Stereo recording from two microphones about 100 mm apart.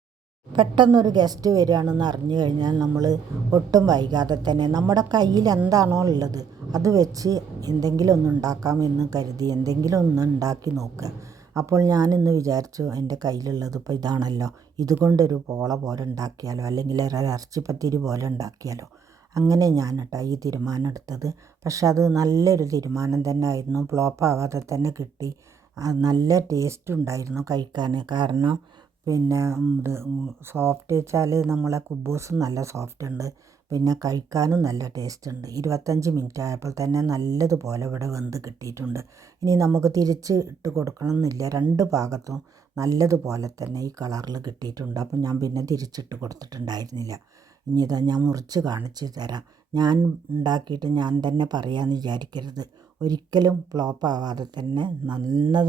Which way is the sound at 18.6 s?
35° right (ahead or behind).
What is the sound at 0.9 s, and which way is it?
Speech, 45° right (ahead or behind).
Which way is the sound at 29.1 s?
30° right (ahead or behind).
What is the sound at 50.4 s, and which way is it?
Speech, 45° right (ahead or behind).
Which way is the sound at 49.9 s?
20° right (ahead or behind).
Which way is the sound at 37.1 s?
35° right (ahead or behind).